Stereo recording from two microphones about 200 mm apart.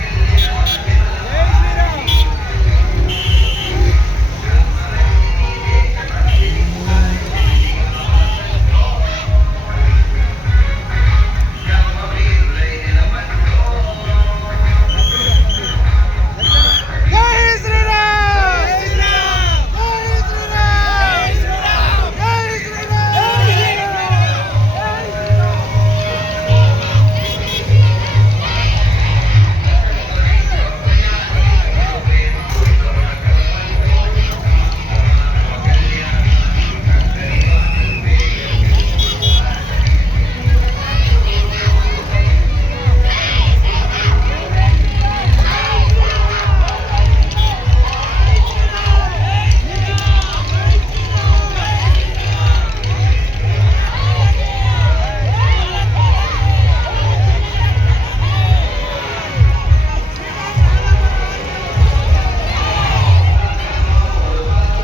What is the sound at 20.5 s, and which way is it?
Music, 5° left (ahead or behind).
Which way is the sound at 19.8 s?
25° left (ahead or behind).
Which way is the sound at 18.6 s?
60° left (ahead or behind).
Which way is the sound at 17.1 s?
20° right (ahead or behind).